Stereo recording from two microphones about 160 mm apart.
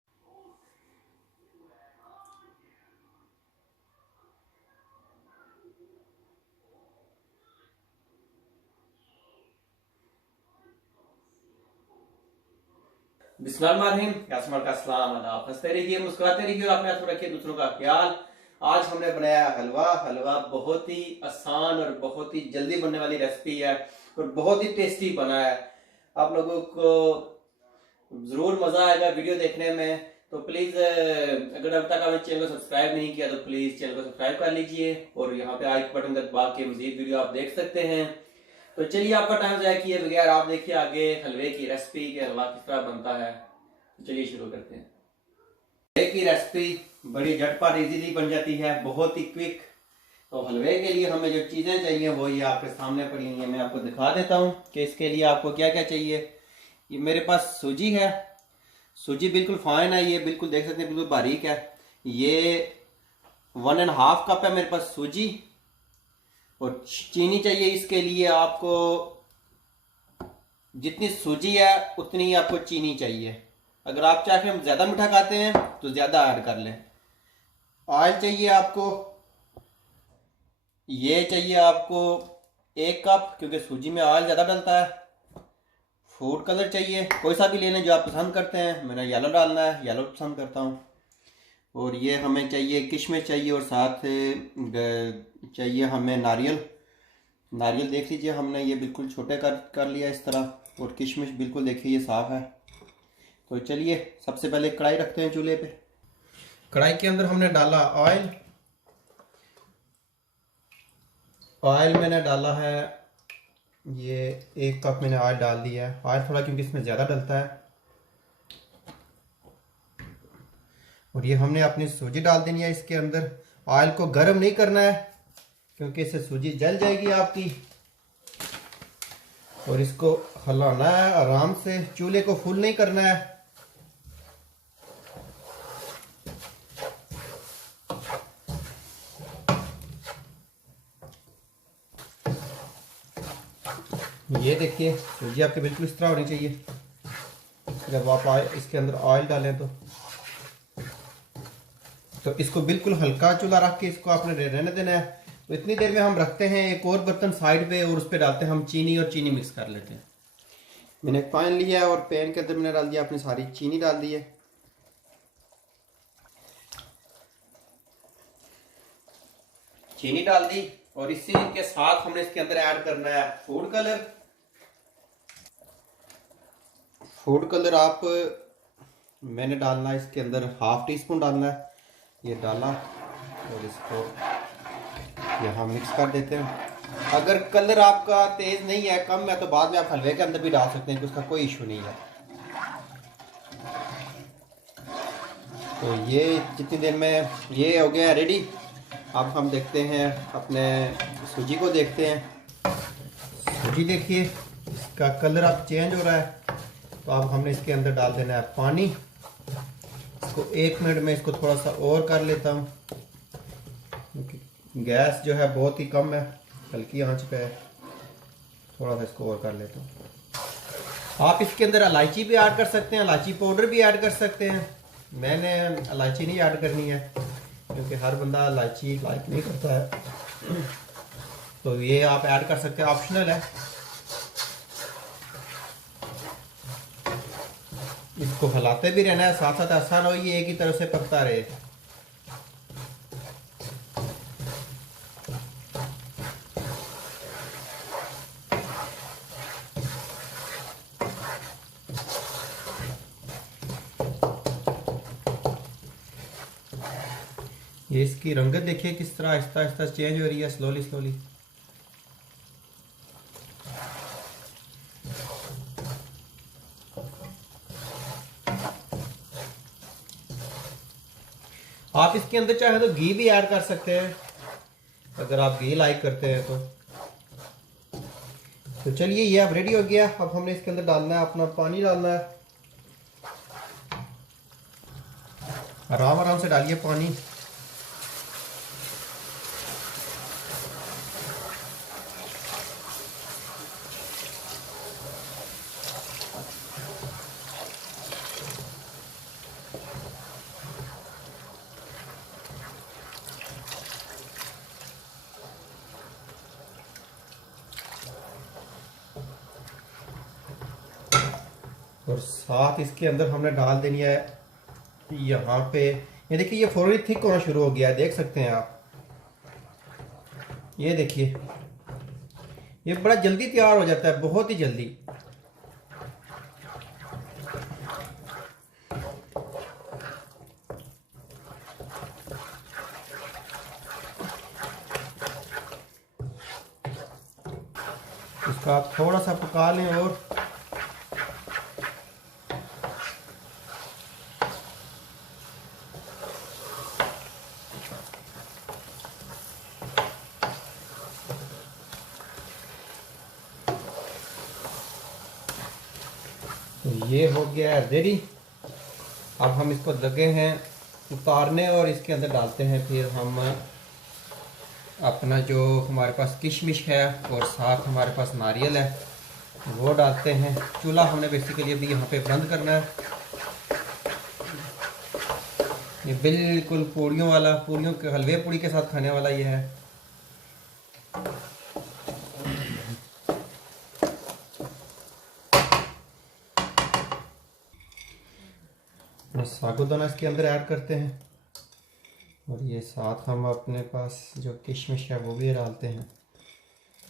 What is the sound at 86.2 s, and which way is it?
Speech, 40° left (ahead or behind).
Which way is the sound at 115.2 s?
65° right (ahead or behind).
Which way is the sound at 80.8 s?
40° left (ahead or behind).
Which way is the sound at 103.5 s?
40° left (ahead or behind).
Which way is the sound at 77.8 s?
35° left (ahead or behind).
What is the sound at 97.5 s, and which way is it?
Speech, 40° left (ahead or behind).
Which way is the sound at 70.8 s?
40° left (ahead or behind).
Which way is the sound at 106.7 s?
65° right (ahead or behind).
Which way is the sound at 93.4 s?
40° left (ahead or behind).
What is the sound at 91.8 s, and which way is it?
Speech, 40° left (ahead or behind).